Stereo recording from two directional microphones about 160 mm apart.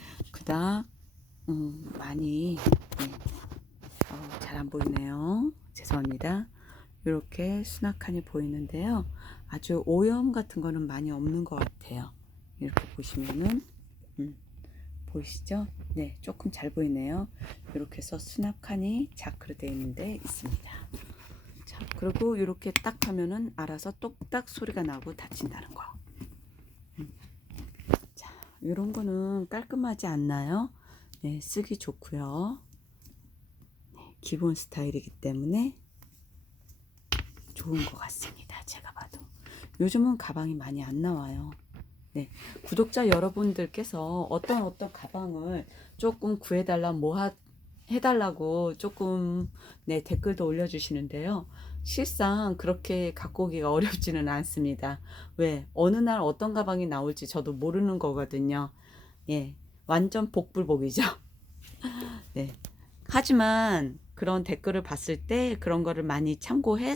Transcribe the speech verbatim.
그다음 음, 많이 네. 어, 잘 안 보이네요. 죄송합니다. 이렇게 수납칸이 보이는데요. 아주 오염 같은 거는 많이 없는 것 같아요. 이렇게 보시면은 음, 보이시죠? 네, 조금 잘 보이네요. 이렇게 해서 수납칸이 자크로 되어 있는데 있습니다. 자, 그리고 이렇게 딱 하면은 알아서 똑딱 소리가 나고 닫힌다는 거. 음. 자, 이런 거는 깔끔하지 않나요? 네, 쓰기 좋고요. 네, 기본 스타일이기 때문에 좋은 것 같습니다. 제가 봐도. 요즘은 가방이 많이 안 나와요. 네, 구독자 여러분들께서 어떤 어떤 가방을 조금 구해달라 뭐 하, 해달라고 조금 네 댓글도 올려주시는데요. 실상 그렇게 갖고 오기가 어렵지는 않습니다. 왜? 어느 날 어떤 가방이 나올지 저도 모르는 거거든요. 예, 완전 복불복이죠. 네. 하지만 그런 댓글을 봤을 때 그런 거를 많이 참고해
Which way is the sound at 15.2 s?
10° left (ahead or behind).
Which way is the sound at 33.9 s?
30° left (ahead or behind).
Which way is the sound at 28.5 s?
25° left (ahead or behind).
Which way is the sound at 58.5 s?
30° left (ahead or behind).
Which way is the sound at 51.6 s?
25° left (ahead or behind).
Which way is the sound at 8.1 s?
15° left (ahead or behind).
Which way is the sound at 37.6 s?
25° left (ahead or behind).